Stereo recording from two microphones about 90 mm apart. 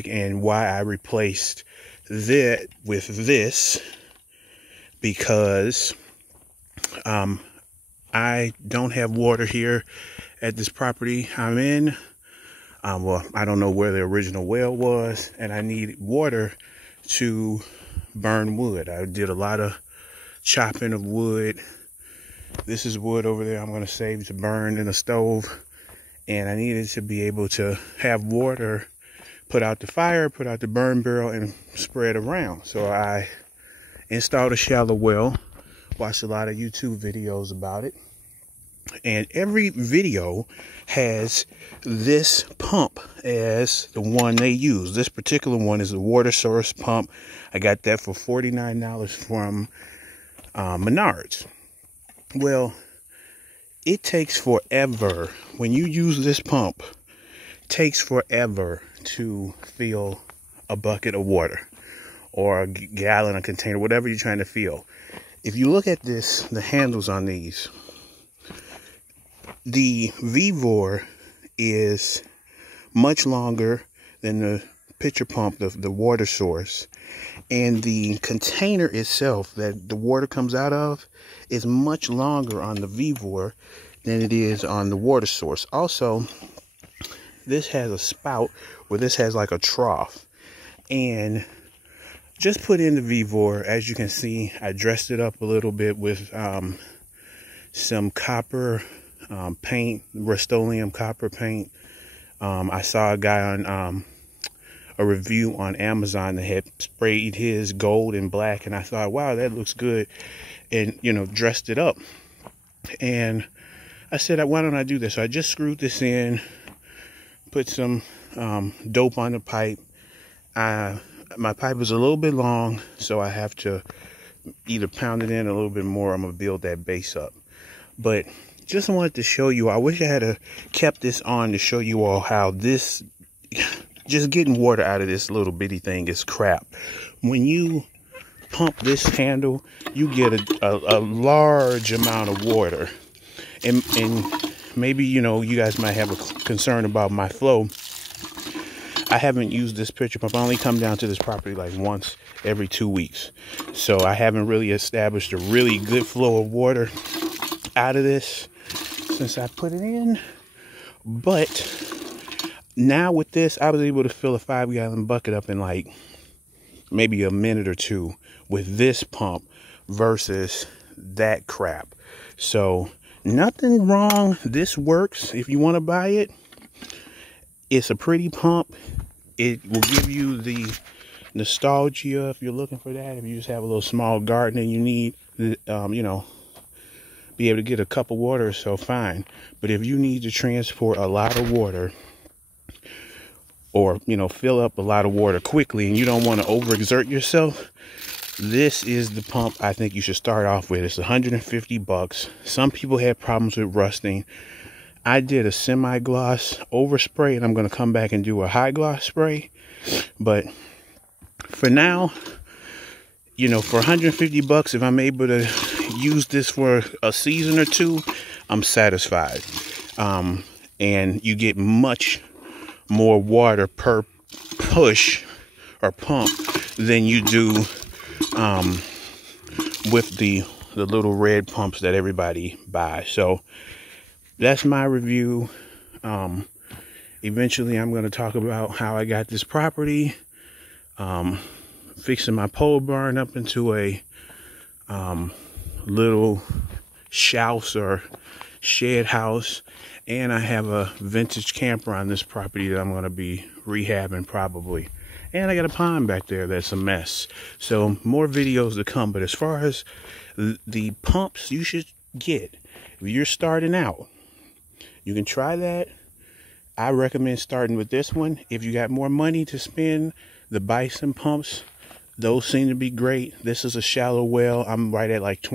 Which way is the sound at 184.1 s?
30° left (ahead or behind).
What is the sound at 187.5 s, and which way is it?
Speech, 5° left (ahead or behind).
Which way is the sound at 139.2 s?
20° left (ahead or behind).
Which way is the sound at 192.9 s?
15° left (ahead or behind).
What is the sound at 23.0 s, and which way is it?
Speech, centre (ahead or behind).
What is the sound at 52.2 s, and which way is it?
Speech, 40° right (ahead or behind).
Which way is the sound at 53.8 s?
30° right (ahead or behind).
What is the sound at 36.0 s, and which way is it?
Speech, 40° right (ahead or behind).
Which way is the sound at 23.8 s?
25° right (ahead or behind).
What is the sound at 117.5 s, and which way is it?
Speech, 10° right (ahead or behind).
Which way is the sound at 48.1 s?
55° right (ahead or behind).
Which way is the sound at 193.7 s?
15° left (ahead or behind).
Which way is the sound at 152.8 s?
5° left (ahead or behind).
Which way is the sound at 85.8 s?
15° right (ahead or behind).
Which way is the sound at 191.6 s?
15° left (ahead or behind).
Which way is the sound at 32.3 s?
40° right (ahead or behind).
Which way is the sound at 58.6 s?
60° right (ahead or behind).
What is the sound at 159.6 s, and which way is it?
Speech, 45° right (ahead or behind).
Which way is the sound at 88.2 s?
20° right (ahead or behind).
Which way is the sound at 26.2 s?
30° right (ahead or behind).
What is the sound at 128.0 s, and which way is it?
Speech, 20° right (ahead or behind).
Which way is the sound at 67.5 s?
20° right (ahead or behind).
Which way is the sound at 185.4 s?
5° left (ahead or behind).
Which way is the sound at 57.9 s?
35° right (ahead or behind).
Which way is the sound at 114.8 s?
10° right (ahead or behind).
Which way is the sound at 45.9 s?
15° right (ahead or behind).